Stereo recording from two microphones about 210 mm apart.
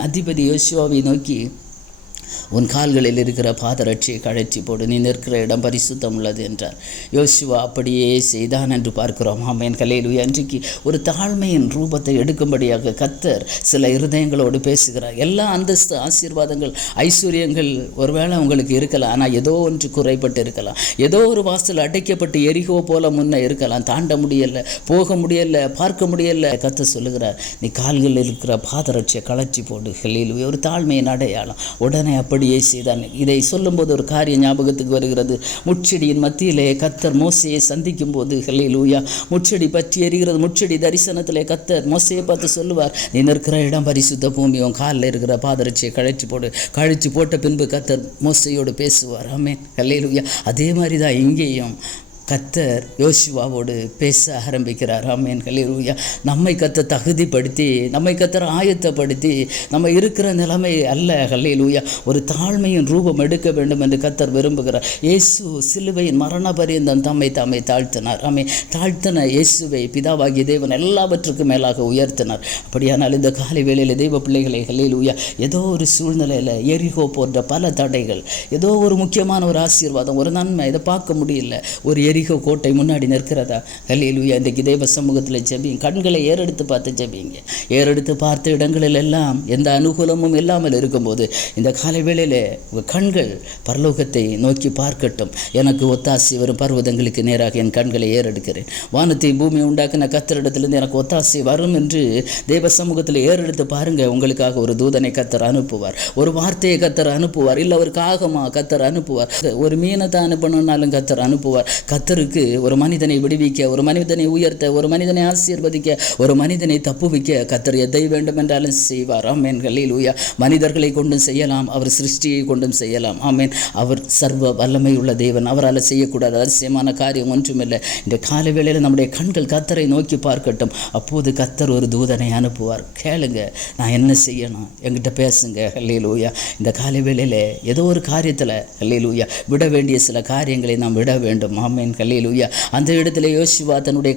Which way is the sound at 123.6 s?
45° left (ahead or behind).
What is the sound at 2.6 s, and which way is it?
Speech, 45° left (ahead or behind).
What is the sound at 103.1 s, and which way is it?
A man's voice, 40° left (ahead or behind).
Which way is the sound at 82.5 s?
45° left (ahead or behind).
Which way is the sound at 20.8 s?
45° left (ahead or behind).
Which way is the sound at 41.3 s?
40° left (ahead or behind).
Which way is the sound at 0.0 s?
35° left (ahead or behind).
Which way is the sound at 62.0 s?
40° left (ahead or behind).